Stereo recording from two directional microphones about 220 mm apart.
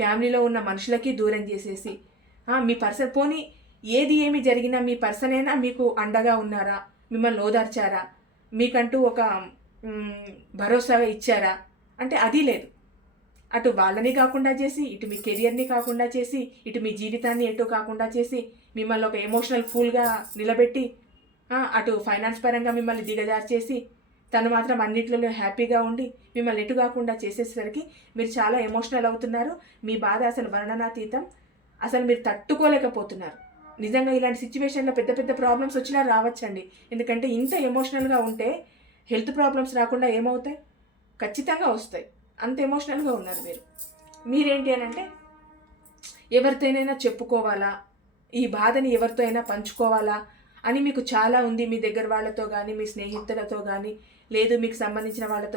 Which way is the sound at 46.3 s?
45° right (ahead or behind).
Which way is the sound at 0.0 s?
50° right (ahead or behind).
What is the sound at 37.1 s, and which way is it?
Speech, 45° right (ahead or behind).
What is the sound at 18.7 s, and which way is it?
A woman's voice, 50° right (ahead or behind).